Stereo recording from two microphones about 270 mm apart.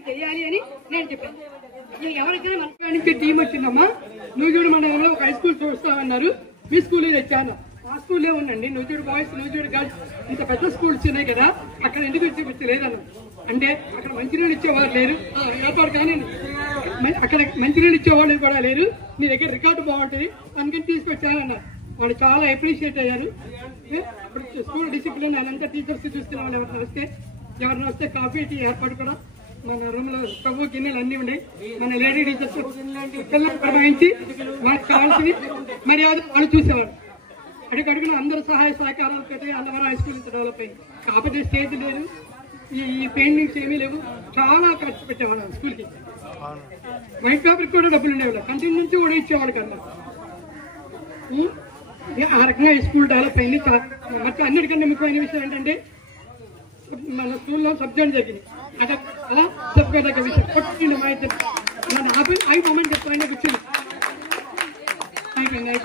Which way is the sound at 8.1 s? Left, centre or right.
Right.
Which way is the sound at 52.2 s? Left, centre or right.
Right.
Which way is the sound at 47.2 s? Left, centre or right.
Right.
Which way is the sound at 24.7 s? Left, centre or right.
Right.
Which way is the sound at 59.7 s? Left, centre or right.
Right.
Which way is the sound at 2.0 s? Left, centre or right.
Right.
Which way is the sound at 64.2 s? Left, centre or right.
Right.